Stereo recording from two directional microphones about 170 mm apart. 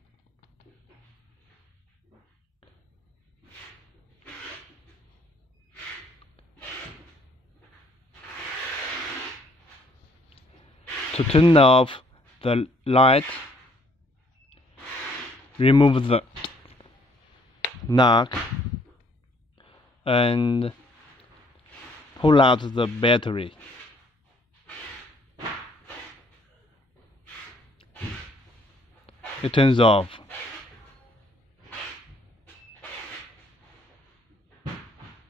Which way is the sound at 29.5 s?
30° left (ahead or behind).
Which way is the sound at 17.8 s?
25° left (ahead or behind).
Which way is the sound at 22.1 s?
30° left (ahead or behind).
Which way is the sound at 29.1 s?
30° left (ahead or behind).